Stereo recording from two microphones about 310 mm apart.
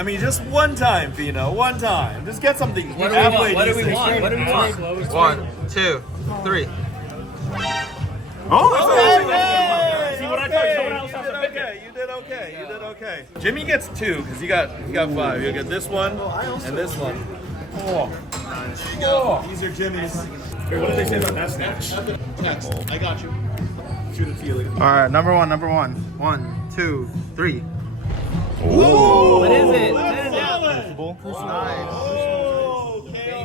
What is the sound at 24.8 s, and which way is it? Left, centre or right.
Speech, centre.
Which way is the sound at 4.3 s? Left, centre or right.
Right.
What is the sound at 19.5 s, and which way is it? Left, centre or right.
A man's voice, left.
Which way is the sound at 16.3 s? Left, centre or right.
Centre.